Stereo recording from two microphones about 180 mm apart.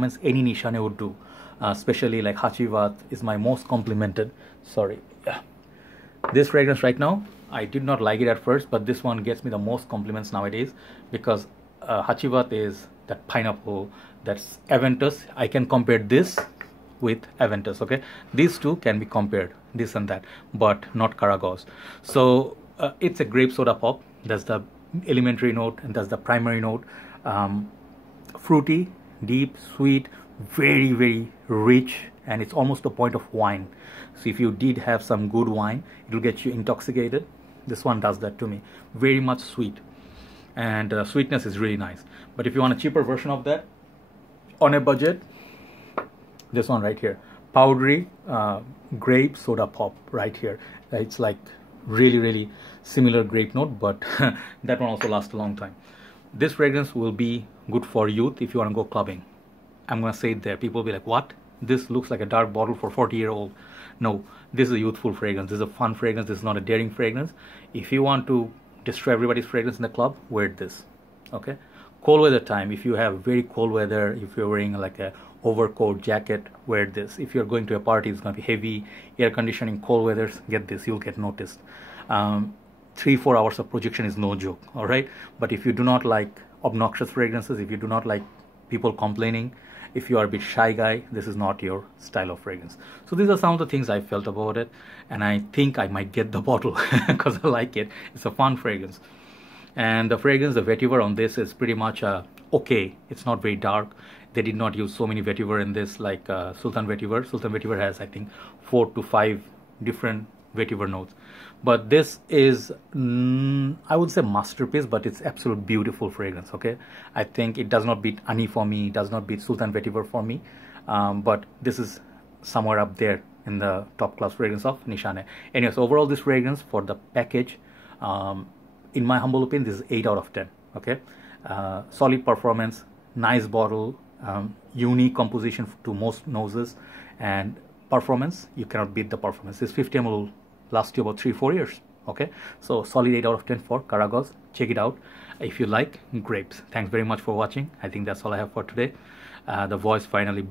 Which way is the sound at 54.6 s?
Centre (ahead or behind).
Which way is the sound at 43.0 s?
5° right (ahead or behind).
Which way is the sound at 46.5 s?
25° left (ahead or behind).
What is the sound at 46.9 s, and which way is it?
Speech, 10° left (ahead or behind).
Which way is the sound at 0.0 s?
15° right (ahead or behind).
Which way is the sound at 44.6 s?
10° left (ahead or behind).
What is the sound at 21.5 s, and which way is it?
Speech, centre (ahead or behind).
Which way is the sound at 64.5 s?
5° right (ahead or behind).